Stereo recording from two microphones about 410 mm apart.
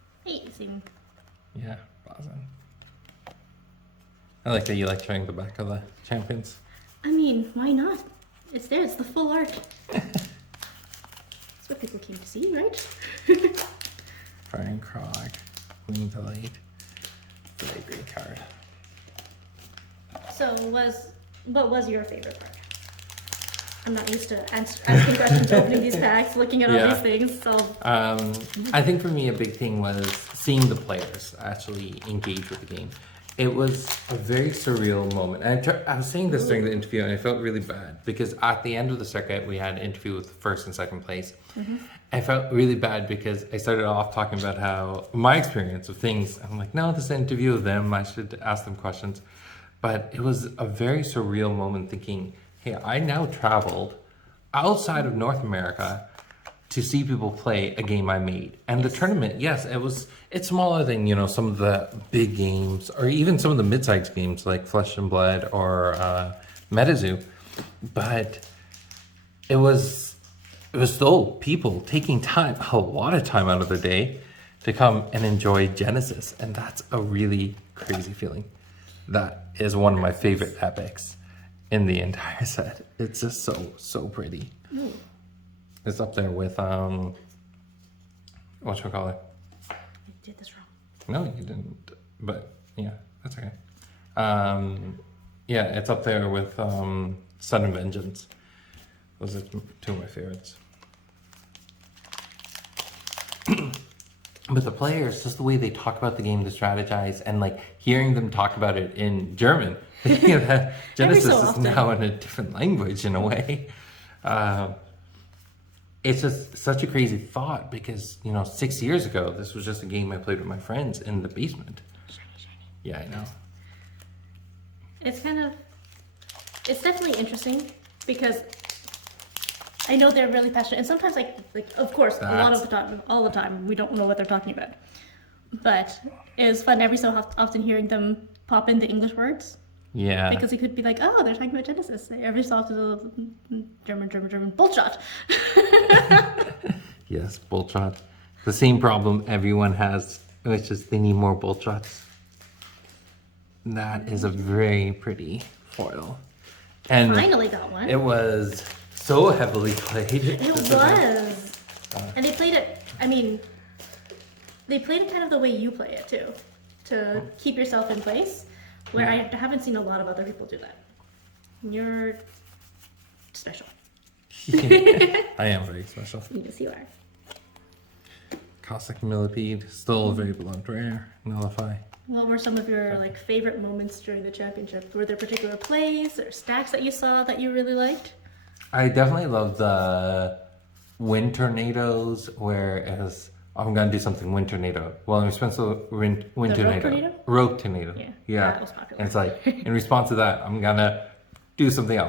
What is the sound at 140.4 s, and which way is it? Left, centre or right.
A woman's voice, right.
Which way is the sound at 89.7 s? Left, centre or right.
Centre.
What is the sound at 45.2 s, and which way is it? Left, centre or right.
Speech, centre.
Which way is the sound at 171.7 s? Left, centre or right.
Right.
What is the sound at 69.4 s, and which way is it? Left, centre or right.
Speech, centre.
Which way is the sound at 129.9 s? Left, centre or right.
Right.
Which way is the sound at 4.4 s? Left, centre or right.
Centre.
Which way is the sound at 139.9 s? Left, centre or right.
Centre.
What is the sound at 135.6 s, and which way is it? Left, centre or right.
A woman's voice, right.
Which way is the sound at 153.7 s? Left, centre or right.
Centre.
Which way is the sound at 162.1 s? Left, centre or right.
Right.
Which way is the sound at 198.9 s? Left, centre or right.
Centre.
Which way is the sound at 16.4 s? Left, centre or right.
Right.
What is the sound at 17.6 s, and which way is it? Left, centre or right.
A woman's voice, centre.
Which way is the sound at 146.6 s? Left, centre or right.
Centre.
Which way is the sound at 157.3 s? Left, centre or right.
Right.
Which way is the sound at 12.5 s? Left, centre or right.
Right.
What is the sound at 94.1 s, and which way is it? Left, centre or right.
Speech, centre.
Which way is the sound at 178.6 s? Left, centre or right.
Centre.